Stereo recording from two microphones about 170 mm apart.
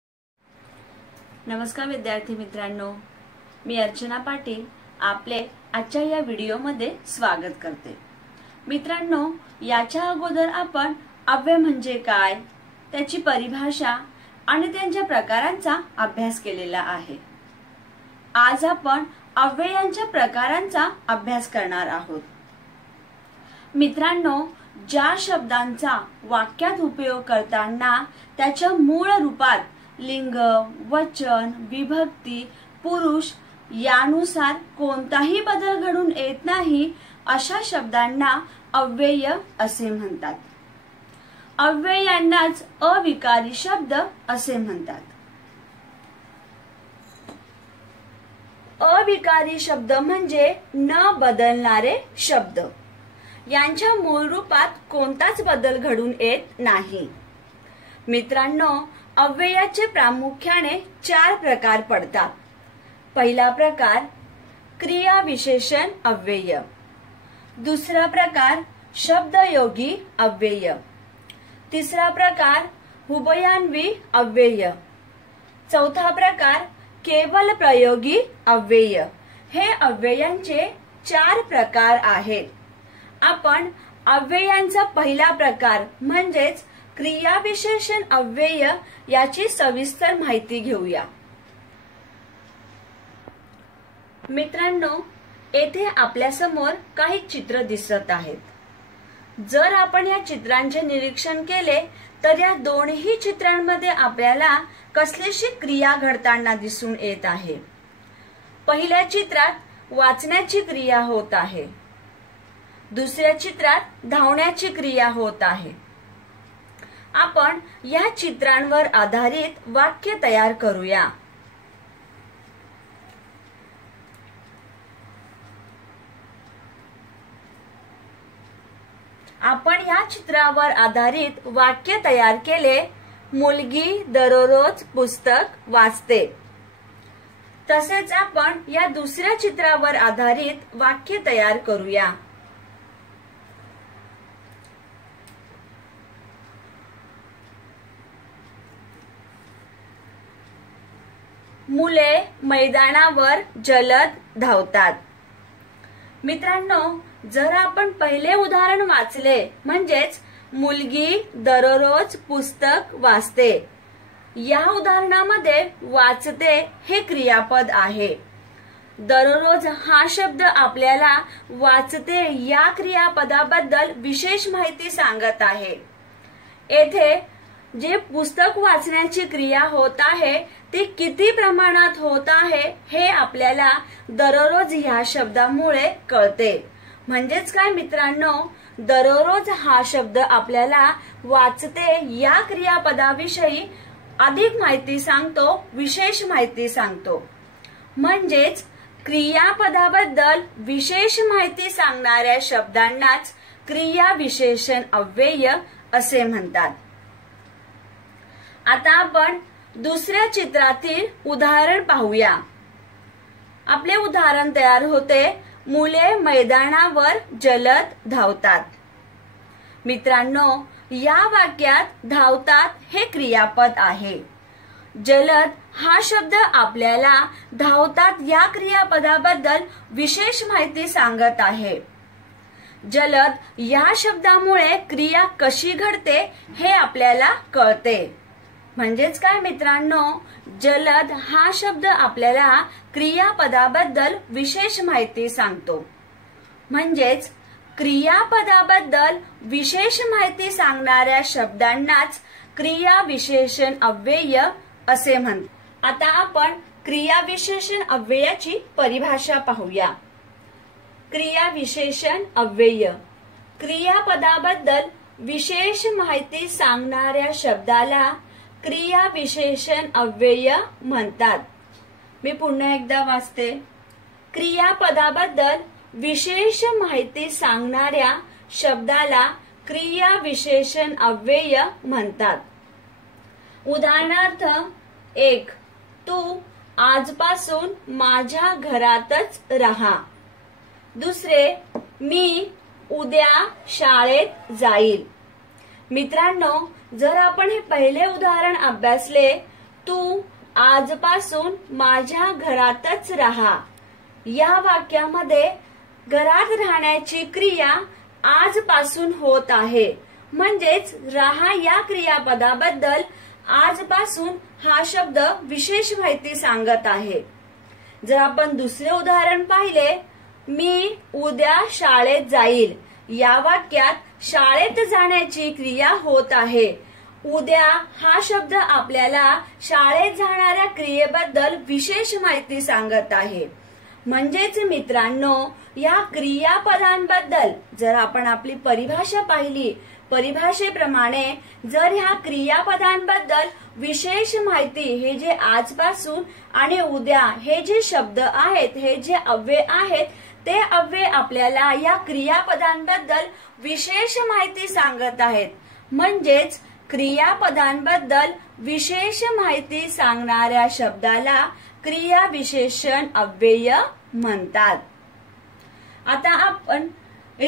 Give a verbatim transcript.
नमस्कार विद्यार्थी मित्रांनो, मी अर्चना पाटील आपले आजच्या या व्हिडिओमध्ये स्वागत करते। मित्रांनो, याच्या अगोदर आपण अव्यय म्हणजे काय, त्याची परिभाषा आणि त्यांच्या प्रकारांचा अभ्यास केलेला आहे। आज आपण अव्ययांच्या प्रकारांचा अभ्यास करणार आहोत। मित्रांनो, ज्या शब्दांचा वाक्यात उपयोग करताना त्याच्या मूळ रूपात लिंग, वचन, विभक्ती, पुरुष यानुसार कोणताही बदल घडून येत नाही अशा शब्दांना अव्यय असे म्हणतात। अव्ययांनाच अविकारी शब्द असे म्हणतात। अविकारी शब्द म्हणजे न बदलणारे शब्द, यांच्या मूळ रूपात कोणताच बदल घडून येत नाही। मित्रांनो, अव्ययाचे प्रामुख्याने चार प्रकार पडतात। पहिला प्रकार क्रिया विशेषण अव्यय, दुसरा प्रकार शब्दयोगी अव्यय, तिसरा प्रकार उभयान्वी अव्यय, चौथा प्रकार केवल प्रयोगी अव्यय। हे अव्ययांचे चार प्रकार आहेत। आपण अव्ययांचा पहिला प्रकार म्हणजेच क्रिया विशेषण अव्यय याची सविस्तर माहिती घेऊया। मित्रांनो, येथे आपल्या समोर काही चित्र दिसत आहेत। जर आपण या चित्रांचे निरीक्षण केले तर या दोन्ही चित्रांमध्ये आपल्याला कसलीशी क्रिया घडताना दिसून येत आहे। पहिल्या चित्रात वाचण्याची क्रिया होत आहे, दुसऱ्या चित्रात धावण्याची क्रिया होत आहे। आपण या चित्रांवर आधारित वाक्य तयार करूया। आपण या चित्रावर आधारित वाक्य तयार केले। मुलगी दररोज पुस्तक वाचते। तसेच आपण या दुसऱ्या चित्रावर आधारित वाक्य तयार करूया। मुले मैदानावर जलद धावतात। मित्रांनो, जर आपण पहिले उदाहरण वाचले म्हणजेच मुलगी दररोज पुस्तक वाचते, या उदाहरणामध्ये वाचते हे क्रियापद आहे। दररोज हा शब्द आपल्याला वाचते या क्रियापदाबद्दल विशेष माहिती सांगत आहे। येथे जे पुस्तक वाचण्याची क्रिया होत आहे ती किती प्रमाणात होत आहे हे आपल्याला दररोज ह्या शब्दामुळे कळते। म्हणजेच काय मित्रांनो, दररोज हा शब्द आपल्याला वाचते या क्रियापदाविषयी अधिक माहिती सांगतो, विशेष माहिती सांगतो। म्हणजेच क्रियापदाबद्दल विशेष माहिती सांगणाऱ्या शब्दांनाच क्रिया विशेषण अव्यय असे म्हणतात। आता आपण दुसऱ्या चित्रातील उदाहरण पाहूया। आपले उदाहरण तयार होते, मुले मैदानावर जलद धावतात। मित्रांनो, या वाक्यात धावतात हे क्रियापद आहे। जलद हा शब्द आपल्याला धावतात या क्रियापदाबद्दल विशेष माहिती सांगत आहे। जलद या शब्दामुळे क्रिया कशी घडते हे आपल्याला कळते। म्हणजेच काय मित्रांनो, जलद हा शब्द आपल्याला क्रियापदाबद्दल विशेष माहिती सांगतो। म्हणजेच क्रियापदाबद्दल विशेष माहिती सांगणाऱ्या शब्दांनाच क्रिया विशेषण अव्यय असे म्हणतात। आता आपण क्रिया विशेषण अव्ययाची परिभाषा पाहूया। क्रिया विशेषण अव्यय क्रियापदाबद्दल विशेष माहिती सांगणाऱ्या शब्दाला क्रिया विशेषण अव्यय म्हणतात। मी पुन्हा एकदा वाचते, क्रियापदाबद्दल विशेष माहिती सांगणाऱ्या शब्दाला क्रिया विशेषण अव्यय म्हणतात। उदाहरणार्थ एक, तू आजपासून माझ्या घरातच राहा। दुसरे, मी उद्या शाळेत जाईल। मित्रांनो, जर आपण हे पहिले उदाहरण अभ्यासले, तू आजपासून माझ्या घरातच राहा, या वाक्यामध्ये घरात राहण्याची क्रिया आजपासून होत आहे। म्हणजेच राहा या क्रियापदाबद्दल आजपासून हा शब्द विशेष माहिती सांगत आहे। जर आपण दुसरे उदाहरण पाहिले, मी उद्या शाळेत जाईल, या वाक्यात शाळेत जाण्याची क्रिया होत आहे। उद्या हा शब्द आपल्याला शाळेत जाणाऱ्या क्रियेबद्दल विशेष माहिती सांगत आहे। म्हणजेच मित्रांनो, या क्रियापदांबद्दल जर आपण आपली परिभाषा पाहिली, परिभाषेप्रमाणे जर ह्या क्रियापदांबद्दल विशेष माहिती, हे जे आजपासून आणि उद्या हे जे शब्द आहेत, हे जे अव्यय आहेत, ते अव्यय आपल्याला या क्रियापदांबद्दल विशेष माहिती सांगत आहेत। म्हणजेच क्रियापदांबद्दल विशेष माहिती सांगणाऱ्या शब्दाला क्रिया विशेषण अव्यय म्हणतात। आता आपण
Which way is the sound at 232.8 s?
75° left (ahead or behind).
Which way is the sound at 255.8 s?
45° left (ahead or behind).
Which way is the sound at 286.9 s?
40° left (ahead or behind).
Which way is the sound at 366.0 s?
60° left (ahead or behind).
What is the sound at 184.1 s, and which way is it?
A woman's voice, 60° left (ahead or behind).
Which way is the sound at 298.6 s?
45° left (ahead or behind).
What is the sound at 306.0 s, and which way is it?
A woman's voice, 45° left (ahead or behind).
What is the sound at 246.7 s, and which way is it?
A woman's voice, 75° left (ahead or behind).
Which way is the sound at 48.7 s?
60° left (ahead or behind).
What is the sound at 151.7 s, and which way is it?
A woman's voice, 80° left.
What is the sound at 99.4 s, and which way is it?
A woman's voice, 75° left (ahead or behind).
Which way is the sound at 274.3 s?
45° left (ahead or behind).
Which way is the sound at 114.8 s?
75° left (ahead or behind).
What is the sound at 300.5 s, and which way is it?
A woman's voice, 45° left (ahead or behind).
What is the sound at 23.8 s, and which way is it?
A woman's voice, 5° left (ahead or behind).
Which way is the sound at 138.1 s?
75° left (ahead or behind).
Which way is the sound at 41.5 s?
Centre (ahead or behind).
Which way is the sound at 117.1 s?
75° left (ahead or behind).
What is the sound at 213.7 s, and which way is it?
A woman's voice, 75° left (ahead or behind).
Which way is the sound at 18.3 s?
Centre (ahead or behind).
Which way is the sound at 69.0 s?
60° left (ahead or behind).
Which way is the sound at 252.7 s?
75° left (ahead or behind).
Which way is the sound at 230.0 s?
75° left (ahead or behind).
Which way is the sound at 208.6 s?
70° left (ahead or behind).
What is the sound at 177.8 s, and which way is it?
A woman's voice, 65° left (ahead or behind).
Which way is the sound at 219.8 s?
75° left (ahead or behind).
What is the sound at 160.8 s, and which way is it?
A woman's voice, 75° left (ahead or behind).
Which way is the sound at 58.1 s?
60° left (ahead or behind).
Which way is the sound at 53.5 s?
65° left (ahead or behind).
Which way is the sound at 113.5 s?
65° left (ahead or behind).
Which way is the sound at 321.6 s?
45° left (ahead or behind).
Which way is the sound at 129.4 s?
75° left (ahead or behind).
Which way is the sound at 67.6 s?
60° left (ahead or behind).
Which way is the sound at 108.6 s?
75° left (ahead or behind).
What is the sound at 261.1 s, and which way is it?
A woman's voice, 50° left (ahead or behind).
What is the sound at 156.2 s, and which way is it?
A woman's voice, 70° left (ahead or behind).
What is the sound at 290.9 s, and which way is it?
A woman's voice, 55° left (ahead or behind).